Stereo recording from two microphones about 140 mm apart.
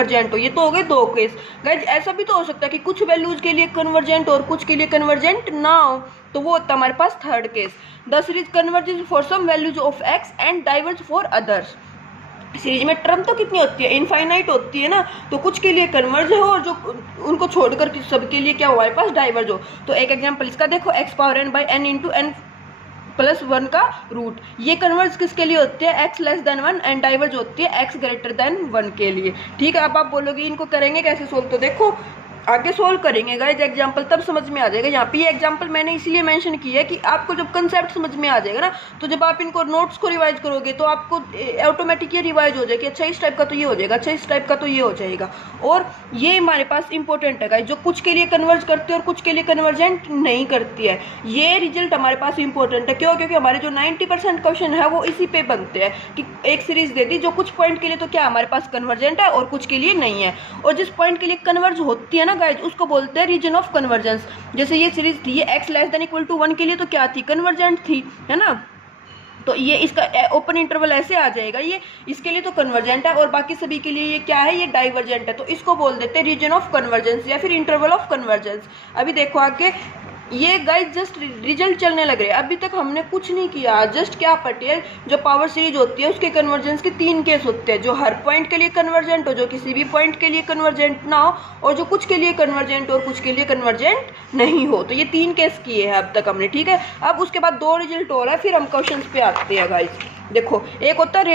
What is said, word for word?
Convergent हो। ये तो हो गए दो केस। गाइज ऐसा भी तो हो सकता है कि कुछ वैल्यूज के लिए कन्वर्जेंट और कुछ के लिए कन्वर्जेंट ना हो, तो वो होता है हमारे पास third case. The series convergence for some values of x and diverge for others. Series में टर्म तो कितनी होती है, इनफाइनाइट होती है ना, तो कुछ के लिए कन्वर्ज हो और जो उनको छोड़कर सबके लिए क्या हो हमारे पास डाइवर्ज हो। तो एक एग्जांपल इसका देखो, x power N by N into N plus one का रूट, ये कन्वर्ज किसके लिए होती है, x less than one, and diverge होती है एक्स ग्रेटर देन वन के लिए। ठीक है, अब आप बोलोगे इनको करेंगे कैसे सोल्व, तो देखो आगे सोल्व करेंगे गाइस एग्जांपल, तब समझ में आ जाएगा। यहाँ पे ये एग्जांपल मैंने इसलिए मेंशन किया है कि आपको जब कंसेप्ट समझ में आ जाएगा ना, तो जब आप इनको नोट्स को रिवाइज करोगे तो आपको ऑटोमेटिक ये रिवाइज हो जाएगा कि अच्छा इस टाइप का तो ये हो जाएगा, अच्छा इस टाइप का तो ये हो जाएगा। और ये हमारे पास इंपॉर्टेंट है गाइस, जो कुछ के लिए कन्वर्ज करती है और कुछ के लिए कन्वर्जेंट नहीं करती है, ये रिजल्ट हमारे पास इंपॉर्टेंट है। क्यों? क्योंकि हमारे जो नाइन्टी परसेंट क्वेश्चन है वो इसी पे बनते हैं कि एक सीरीज दे दी जो कुछ पॉइंट के लिए तो क्या हमारे पास कन्वर्जेंट है और कुछ के लिए नहीं है, और जिस पॉइंट के लिए कन्वर्ज होती है ना गाइज उसको बोलते हैं रीजन ऑफ कन्वर्जेंस। जैसे ये सीरीज थी, ये x less than equal to one के लिए तो क्या थी, कन्वर्जेंट थी, है ना, तो ये इसका ओपन इंटरवल ऐसे आ जाएगा, ये इसके लिए तो कन्वर्जेंट है और बाकी सभी के लिए ये क्या है, ये डाइवर्जेंट है, तो इसको बोल देते हैं रीजन ऑफ कन्वर्जेंस या फिर इंटरवल ऑफ कन्वर्जेंस। अभी देखो आगे, ये गाइस जस्ट रिजल्ट चलने लग रहे हैं, अभी तक हमने कुछ नहीं किया, जस्ट क्या पढ़े, जो पावर सीरीज होती है उसके कन्वर्जेंस के तीन केस होते हैं, जो हर पॉइंट के लिए कन्वर्जेंट हो, जो किसी भी पॉइंट के लिए कन्वर्जेंट ना हो, और जो कुछ के लिए कन्वर्जेंट और कुछ के लिए कन्वर्जेंट नहीं हो। तो ये तीन केस किए हैं अब तक हमने। ठीक है, अब उसके बाद दो रिजल्ट हो रहा है, फिर हम क्वेश्चन पे आते हैं गाइस। देखो एक होता है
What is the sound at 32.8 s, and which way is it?
A woman's voice, 15° left (ahead or behind).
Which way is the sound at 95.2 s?
35° left (ahead or behind).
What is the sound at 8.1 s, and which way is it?
A woman's voice, 45° left (ahead or behind).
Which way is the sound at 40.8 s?
25° left (ahead or behind).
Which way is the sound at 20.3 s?
40° left (ahead or behind).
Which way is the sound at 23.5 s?
40° left (ahead or behind).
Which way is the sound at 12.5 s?
50° left (ahead or behind).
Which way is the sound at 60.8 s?
50° left (ahead or behind).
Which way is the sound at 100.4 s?
30° left (ahead or behind).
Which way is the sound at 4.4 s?
30° left (ahead or behind).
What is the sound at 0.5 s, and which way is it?
A woman's voice, 45° left (ahead or behind).